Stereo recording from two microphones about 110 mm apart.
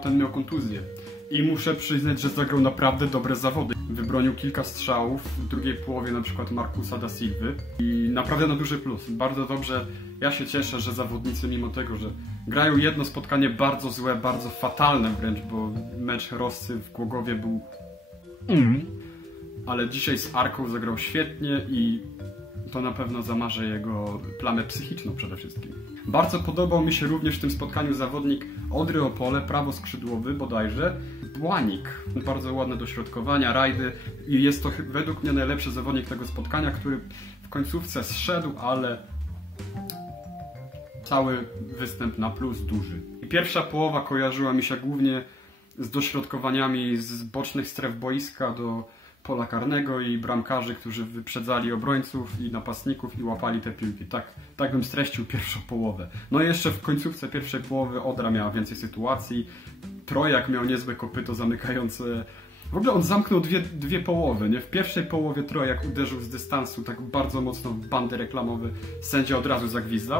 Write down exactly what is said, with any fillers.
Ten miał kontuzję. I muszę przyznać, że zagrał naprawdę dobre zawody. Wybronił kilka strzałów w drugiej połowie, na przykład Marcusa da Silvy. I naprawdę na duży plus. Bardzo dobrze. Ja się cieszę, że zawodnicy, mimo tego, że grają jedno spotkanie bardzo złe, bardzo fatalne wręcz, bo mecz Rossy w Głogowie był... Mm. Ale dzisiaj z Arką zagrał świetnie i to na pewno zamaże jego plamę psychiczną przede wszystkim. Bardzo podobał mi się również w tym spotkaniu zawodnik Odry Opole, prawoskrzydłowy bodajże, Błanik. Bardzo ładne dośrodkowania, rajdy i jest to według mnie najlepszy zawodnik tego spotkania, który w końcówce zszedł, ale cały występ na plus duży. I pierwsza połowa kojarzyła mi się głównie z dośrodkowaniami z bocznych stref boiska do pola karnego i bramkarzy, którzy wyprzedzali obrońców i napastników i łapali te piłki. Tak, tak bym streścił pierwszą połowę. No i jeszcze w końcówce pierwszej połowy Odra miała więcej sytuacji. Trojak miał niezłe kopyto zamykające. W ogóle on zamknął dwie, dwie połowy, nie? W pierwszej połowie Trojak uderzył z dystansu tak bardzo mocno w bandy reklamowe. Sędzia od razu zagwizdał.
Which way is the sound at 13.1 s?
15° left (ahead or behind).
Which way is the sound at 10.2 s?
30° left (ahead or behind).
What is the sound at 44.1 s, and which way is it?
Speech, 30° left (ahead or behind).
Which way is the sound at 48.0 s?
30° left (ahead or behind).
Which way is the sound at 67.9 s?
25° left (ahead or behind).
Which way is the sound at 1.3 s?
30° left (ahead or behind).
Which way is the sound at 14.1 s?
25° left (ahead or behind).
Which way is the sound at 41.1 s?
35° left (ahead or behind).